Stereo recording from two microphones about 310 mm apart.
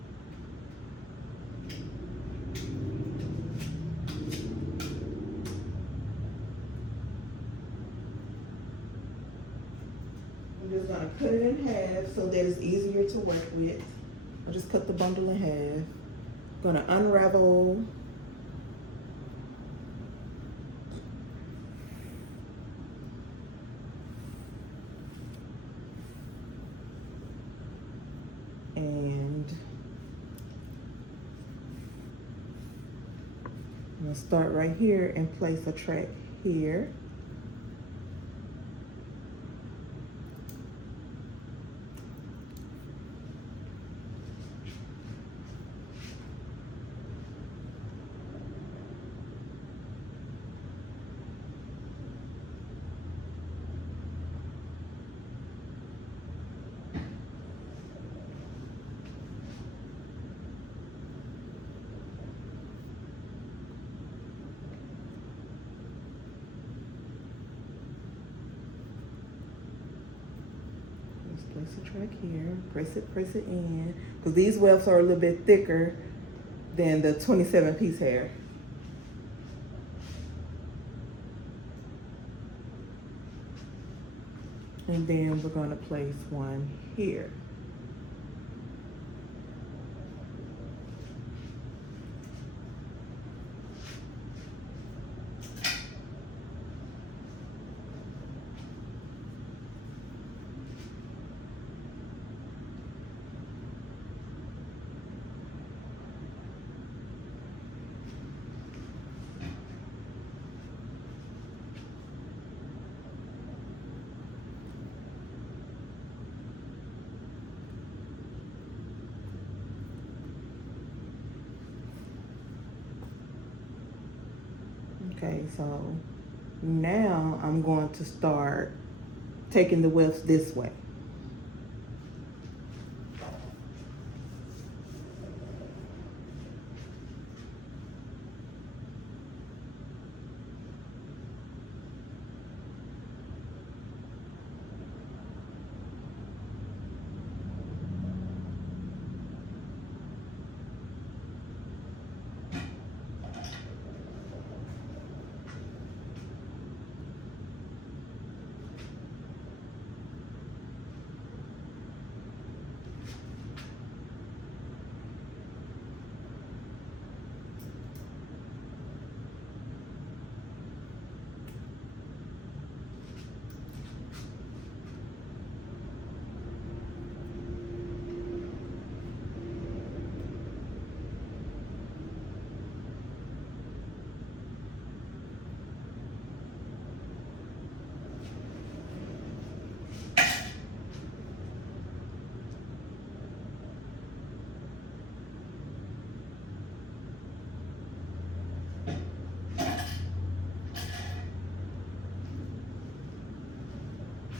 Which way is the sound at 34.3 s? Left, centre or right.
Right.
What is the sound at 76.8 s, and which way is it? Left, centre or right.
Speech, right.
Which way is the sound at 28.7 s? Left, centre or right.
Right.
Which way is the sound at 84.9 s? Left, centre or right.
Right.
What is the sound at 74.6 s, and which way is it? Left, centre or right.
Speech, right.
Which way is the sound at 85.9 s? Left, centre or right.
Centre.